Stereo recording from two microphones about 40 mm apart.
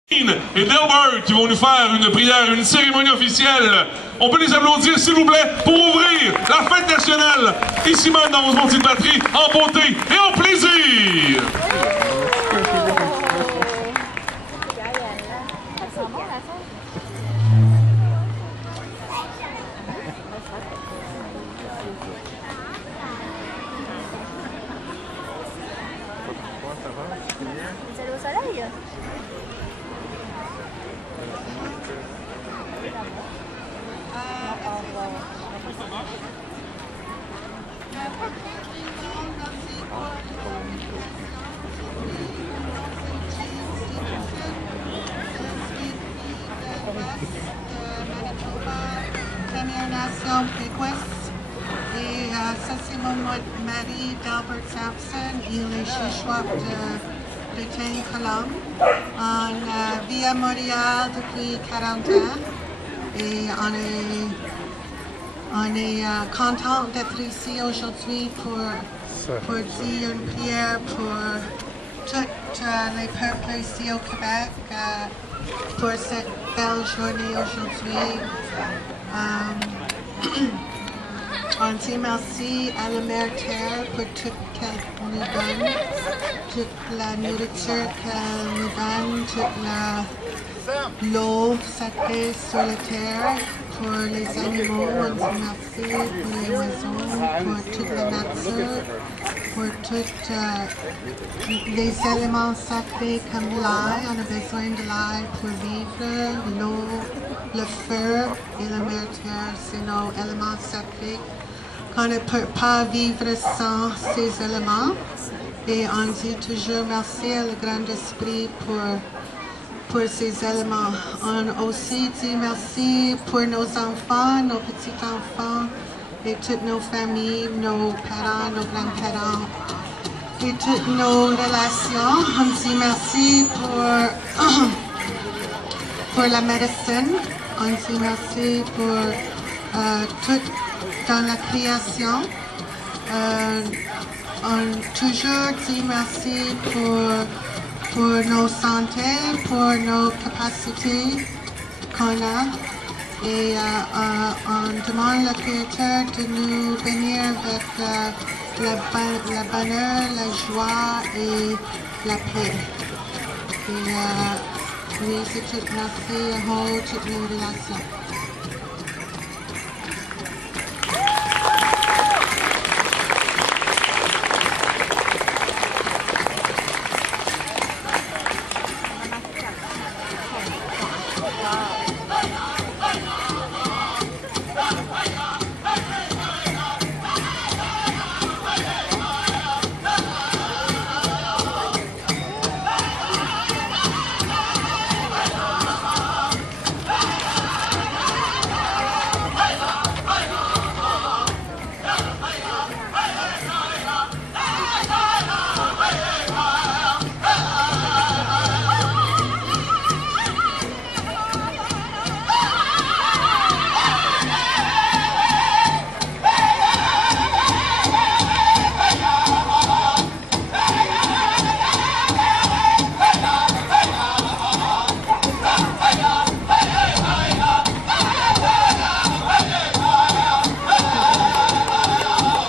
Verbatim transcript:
Et Delbert qui vont nous faire une prière, une cérémonie officielle. On peut les applaudir s'il vous plaît pour ouvrir la fête nationale ici même dans votre petite batterie en beauté et en plaisir. Vous allez au soleil? Première Péquis et euh, ça c'est mon mari Delbert Sampson, il est chichouaf de, de Tain-Colombe. On euh, vit à Montréal depuis quarante ans et on est, on est euh, content d'être ici aujourd'hui pour, pour dire une prière pour tous euh, les peuples ici au Québec euh, pour cette belle journée aujourd'hui. Um, on dit merci à la Mère Terre pour tout qu'elle nous donne, toute la nourriture qu'elle nous donne, toute l'eau sacrée sur la terre, pour les animaux, on dit merci pour les oiseaux, pour toute la nature, pour tous euh, les éléments sacrés comme l'ail, on a besoin de l'ail pour vivre, l'eau, le feu et la Mère Terre, c'est nos éléments sacrés qu'on ne peut pas vivre sans ces éléments. Et on dit toujours merci à le Grand Esprit pour, pour ces éléments. On aussi dit merci pour nos enfants, nos petits-enfants et toutes nos familles, nos parents, nos grands-parents et toutes nos relations. On dit merci pour, pour la médecine. On dit merci pour euh, tout dans la création. Euh, on toujours dit merci pour, pour nos santé, pour nos capacités qu'on a. Et euh, euh, on demande au Créateur de nous bénir avec euh, la, la bonheur, la joie et la paix. Et, euh, oui, c'est tout merci à toutes nos relations.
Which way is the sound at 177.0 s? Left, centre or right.
Left.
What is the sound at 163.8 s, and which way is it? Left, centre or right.
Music, centre.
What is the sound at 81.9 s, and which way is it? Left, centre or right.
Child singing, centre.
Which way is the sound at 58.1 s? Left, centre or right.
Centre.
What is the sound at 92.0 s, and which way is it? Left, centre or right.
Music, centre.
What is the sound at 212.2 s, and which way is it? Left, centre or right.
Music, right.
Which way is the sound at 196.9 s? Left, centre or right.
Right.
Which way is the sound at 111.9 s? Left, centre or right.
Centre.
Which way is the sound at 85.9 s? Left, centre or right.
Centre.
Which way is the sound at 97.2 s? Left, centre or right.
Right.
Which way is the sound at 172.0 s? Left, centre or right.
Left.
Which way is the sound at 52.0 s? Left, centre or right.
Centre.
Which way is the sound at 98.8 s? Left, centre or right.
Right.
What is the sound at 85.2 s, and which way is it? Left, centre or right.
Music, centre.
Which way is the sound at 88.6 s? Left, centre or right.
Centre.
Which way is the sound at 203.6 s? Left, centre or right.
Right.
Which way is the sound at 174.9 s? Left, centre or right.
Left.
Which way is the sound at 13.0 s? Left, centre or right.
Right.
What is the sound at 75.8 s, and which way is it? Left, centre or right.
Music, centre.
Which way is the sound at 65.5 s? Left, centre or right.
Centre.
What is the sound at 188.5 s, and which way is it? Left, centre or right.
Music, centre.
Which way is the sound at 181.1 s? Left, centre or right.
Centre.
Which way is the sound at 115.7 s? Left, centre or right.
Centre.